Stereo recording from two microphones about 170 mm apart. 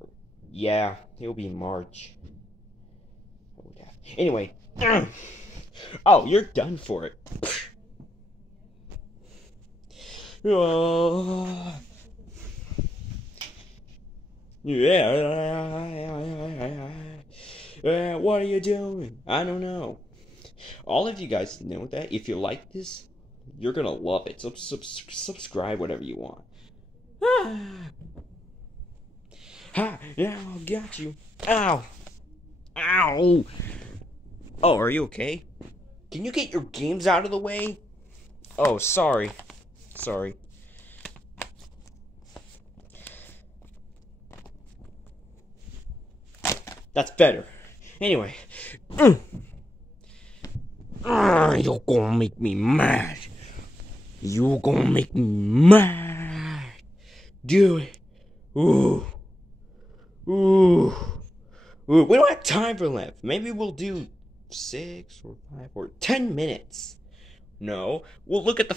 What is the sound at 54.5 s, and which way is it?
Speech, centre (ahead or behind).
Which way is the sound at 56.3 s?
Centre (ahead or behind).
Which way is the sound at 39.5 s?
10° left (ahead or behind).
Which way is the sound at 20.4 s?
30° left (ahead or behind).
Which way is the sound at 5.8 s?
35° left (ahead or behind).